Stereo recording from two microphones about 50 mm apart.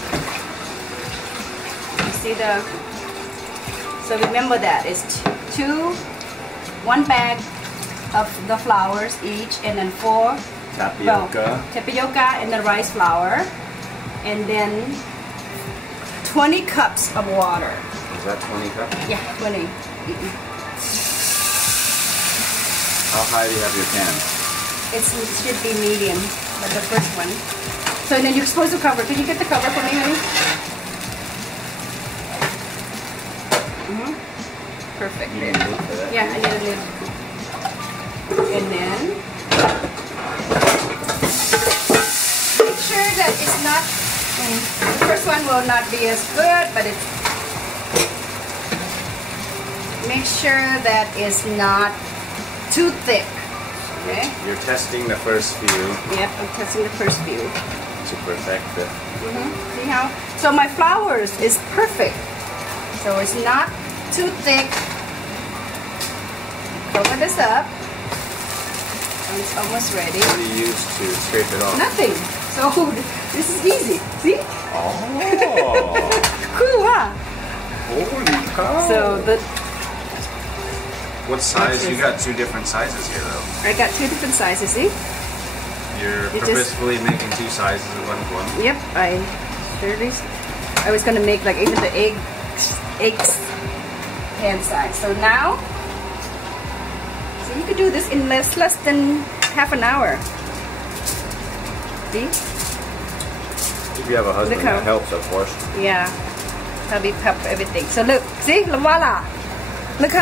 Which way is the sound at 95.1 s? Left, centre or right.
Centre.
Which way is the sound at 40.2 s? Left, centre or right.
Centre.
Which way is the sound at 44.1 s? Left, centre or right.
Centre.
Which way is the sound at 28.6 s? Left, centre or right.
Centre.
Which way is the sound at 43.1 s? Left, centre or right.
Centre.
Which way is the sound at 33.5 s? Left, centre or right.
Centre.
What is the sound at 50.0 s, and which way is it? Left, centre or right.
A woman's voice, centre.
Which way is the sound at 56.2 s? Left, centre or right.
Left.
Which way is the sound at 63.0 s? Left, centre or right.
Centre.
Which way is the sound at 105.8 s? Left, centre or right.
Centre.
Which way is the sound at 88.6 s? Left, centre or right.
Left.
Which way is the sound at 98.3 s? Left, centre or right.
Left.